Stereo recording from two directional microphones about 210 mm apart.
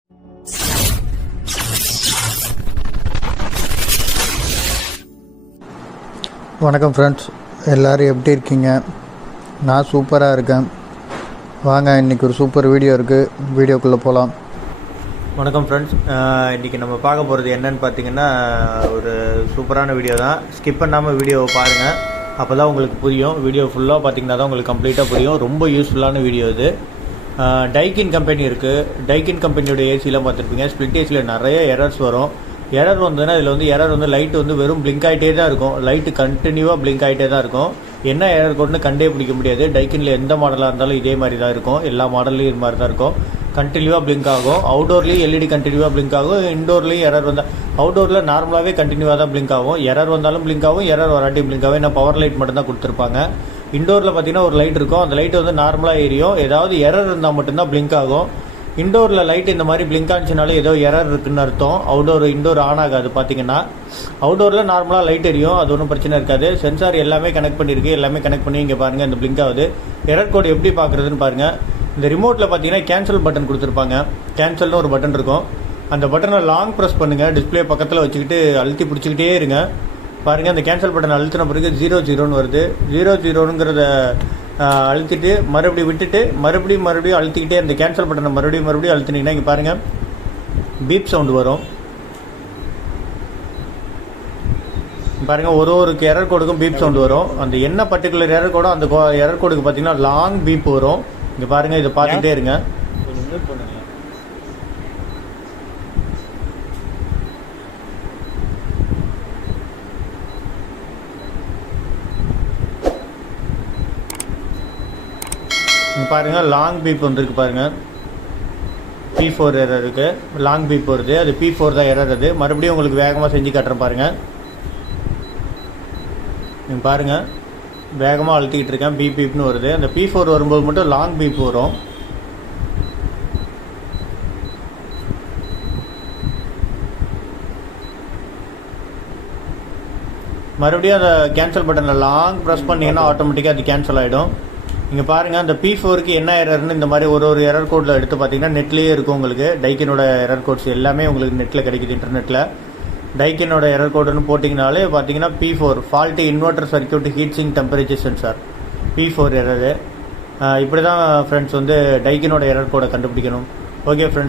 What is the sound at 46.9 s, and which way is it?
A man's voice, 25° right (ahead or behind).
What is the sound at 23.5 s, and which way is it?
A man's voice, 25° right (ahead or behind).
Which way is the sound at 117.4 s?
25° right (ahead or behind).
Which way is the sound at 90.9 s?
25° right (ahead or behind).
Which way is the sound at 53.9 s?
30° right (ahead or behind).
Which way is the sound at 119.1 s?
25° right (ahead or behind).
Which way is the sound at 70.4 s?
30° right (ahead or behind).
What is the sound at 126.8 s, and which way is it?
Speech, 25° right (ahead or behind).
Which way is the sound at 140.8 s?
25° right (ahead or behind).